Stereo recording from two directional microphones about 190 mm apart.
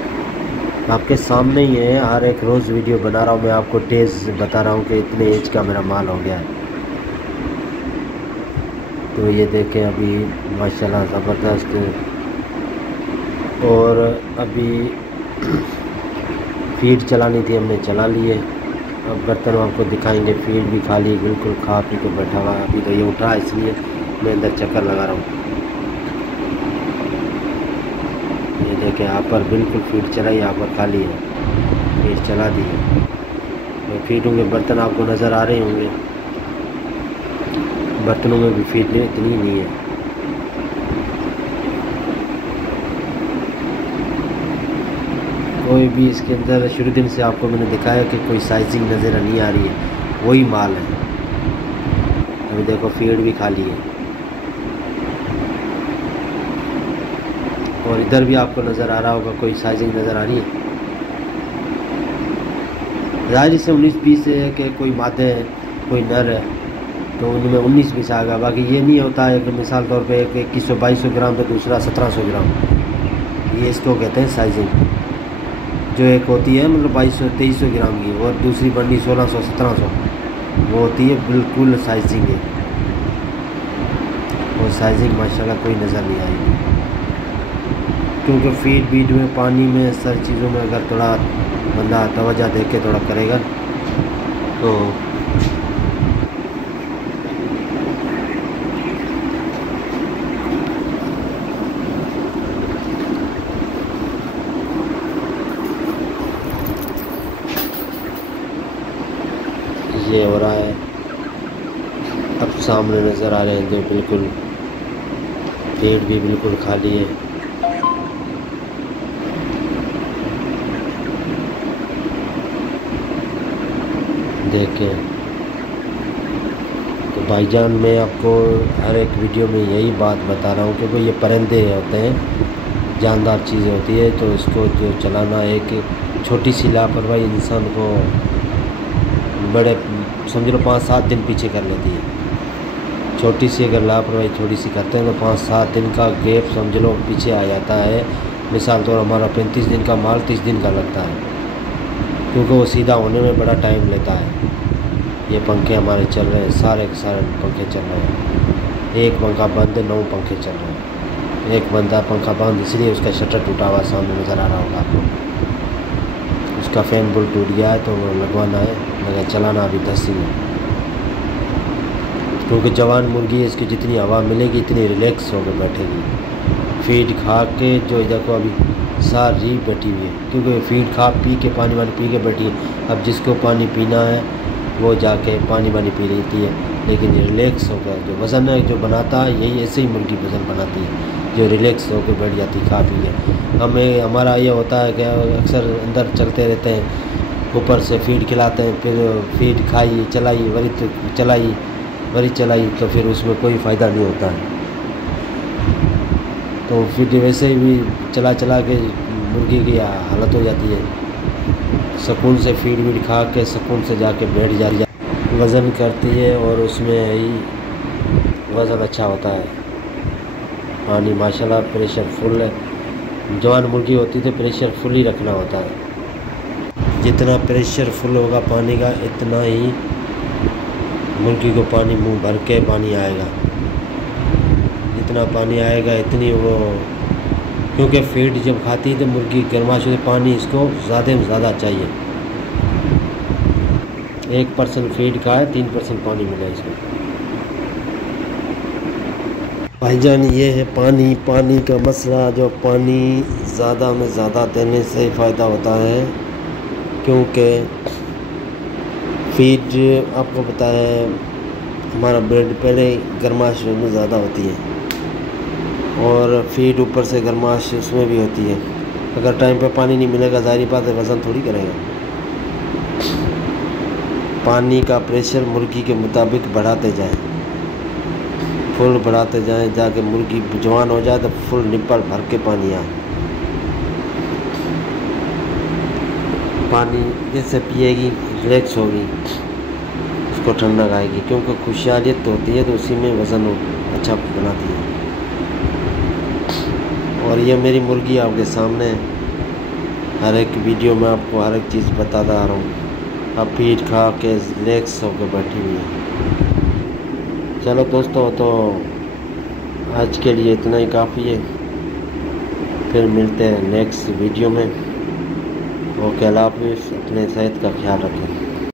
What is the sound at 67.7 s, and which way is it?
Speech, 15° left (ahead or behind).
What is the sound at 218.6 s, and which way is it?
Speech, 30° left (ahead or behind).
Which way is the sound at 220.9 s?
25° left (ahead or behind).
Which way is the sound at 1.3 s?
20° left (ahead or behind).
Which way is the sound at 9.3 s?
15° left (ahead or behind).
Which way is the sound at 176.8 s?
25° left (ahead or behind).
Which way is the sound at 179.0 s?
20° left (ahead or behind).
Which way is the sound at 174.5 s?
25° left (ahead or behind).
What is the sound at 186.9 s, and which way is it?
A man's voice, 25° left (ahead or behind).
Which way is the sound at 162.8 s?
20° left (ahead or behind).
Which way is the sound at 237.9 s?
30° left (ahead or behind).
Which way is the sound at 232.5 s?
35° left (ahead or behind).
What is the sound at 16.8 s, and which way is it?
Speech, 20° left (ahead or behind).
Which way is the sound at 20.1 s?
20° left (ahead or behind).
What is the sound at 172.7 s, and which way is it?
Speech, 25° left (ahead or behind).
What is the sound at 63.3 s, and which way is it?
Speech, 15° left (ahead or behind).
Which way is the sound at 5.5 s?
20° left (ahead or behind).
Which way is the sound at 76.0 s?
15° left (ahead or behind).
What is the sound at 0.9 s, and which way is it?
Speech, 10° left (ahead or behind).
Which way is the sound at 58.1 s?
15° left (ahead or behind).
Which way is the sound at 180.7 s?
25° left (ahead or behind).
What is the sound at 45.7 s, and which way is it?
Speech, 15° left (ahead or behind).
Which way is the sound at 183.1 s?
25° left (ahead or behind).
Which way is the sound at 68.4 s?
15° left (ahead or behind).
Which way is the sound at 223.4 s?
25° left (ahead or behind).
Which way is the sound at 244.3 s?
30° left (ahead or behind).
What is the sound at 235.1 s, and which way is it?
Speech, 35° left (ahead or behind).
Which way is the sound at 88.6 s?
15° left (ahead or behind).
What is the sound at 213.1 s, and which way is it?
Speech, 25° left (ahead or behind).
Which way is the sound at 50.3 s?
15° left (ahead or behind).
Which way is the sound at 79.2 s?
20° left (ahead or behind).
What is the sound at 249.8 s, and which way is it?
Speech, 45° left (ahead or behind).